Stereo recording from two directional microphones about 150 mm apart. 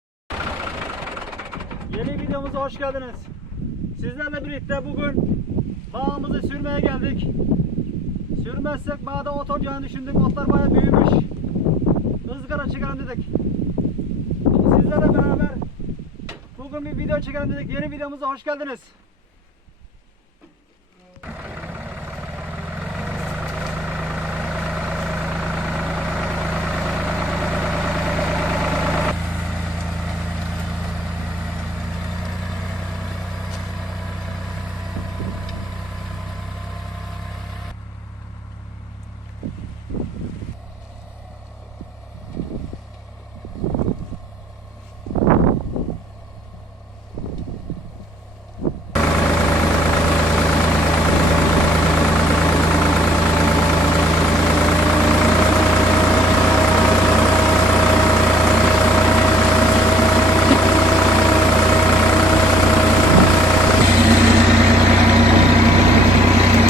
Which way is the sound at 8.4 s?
30° right (ahead or behind).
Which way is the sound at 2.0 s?
20° right (ahead or behind).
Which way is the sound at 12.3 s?
20° right (ahead or behind).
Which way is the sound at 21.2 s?
10° right (ahead or behind).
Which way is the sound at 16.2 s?
20° right (ahead or behind).